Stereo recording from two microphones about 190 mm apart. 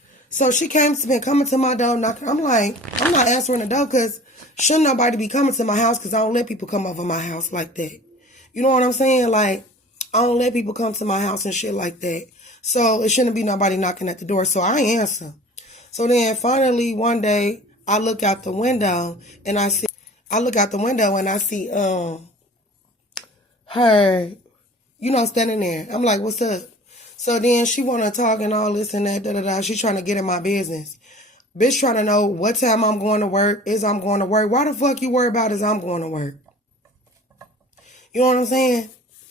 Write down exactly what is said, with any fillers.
So she came to me, coming to my door, knocking. I'm like, I'm not answering the door because shouldn't nobody be coming to my house because I don't let people come over my house like that. You know what I'm saying? Like, I don't let people come to my house and shit like that. So it shouldn't be nobody knocking at the door. So I answer. So then finally one day I look out the window and I see, I look out the window and I see um her, you know, standing there. I'm like, what's up? So then she want to talk and all this and that, da, da, da. She trying to get in my business. Bitch trying to know what time I'm going to work, is I'm going to work. Why the fuck you worry about is I'm going to work? You know what I'm saying?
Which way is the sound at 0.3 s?
40° left (ahead or behind).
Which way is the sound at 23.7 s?
30° left (ahead or behind).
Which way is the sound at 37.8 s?
40° left (ahead or behind).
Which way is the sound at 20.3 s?
40° left (ahead or behind).